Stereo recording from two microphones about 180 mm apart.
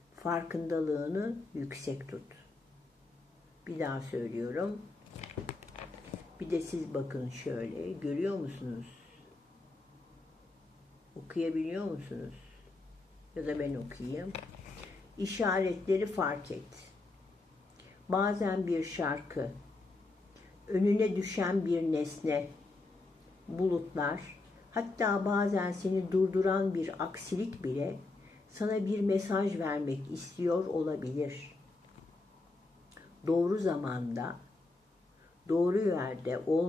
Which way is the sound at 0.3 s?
15° right (ahead or behind).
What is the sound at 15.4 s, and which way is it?
Speech, 15° right (ahead or behind).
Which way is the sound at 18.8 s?
15° right (ahead or behind).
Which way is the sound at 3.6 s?
15° right (ahead or behind).